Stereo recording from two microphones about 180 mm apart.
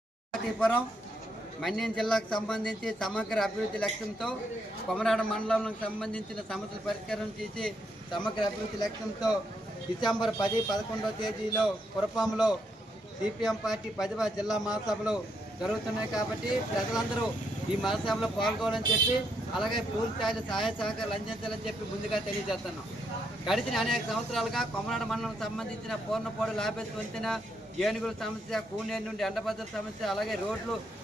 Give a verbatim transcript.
పార్వతీపురం మన్యం జిల్లాకు సంబంధించి సమగ్ర అభివృద్ధి లక్ష్యంతో కొమరాడ మండలంకు సంబంధించిన సమస్యలు పరిష్కారం చేసి సమగ్ర అభివృద్ధి లక్ష్యంతో డిసెంబర్ పది పదకొండవ తేదీలో కురపాంలో సిపిఎం పార్టీ పదివ జిల్లా మహాసభలు జరుగుతున్నాయి కాబట్టి ప్రజలందరూ ఈ మహాసభలో పాల్గొనాలని చెప్పి అలాగే పూర్తిస్థాయిలో సహాయ సహకారాలు అందించాలని చెప్పి ముందుగా తెలియజేస్తున్నాం. గడిచిన అనేక సంవత్సరాలుగా కొమరాడ మండలం సంబంధించిన పూర్ణపోడు లాభేస్ వంతెన, ఏనుగుల సమస్య, కూనేరు నుండి ఎండబద్దల సమస్య, అలాగే రోడ్లు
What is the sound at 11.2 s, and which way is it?
Speech, 25° left (ahead or behind).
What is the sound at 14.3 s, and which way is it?
Speech, 20° left (ahead or behind).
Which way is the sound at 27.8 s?
Centre (ahead or behind).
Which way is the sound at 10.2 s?
Centre (ahead or behind).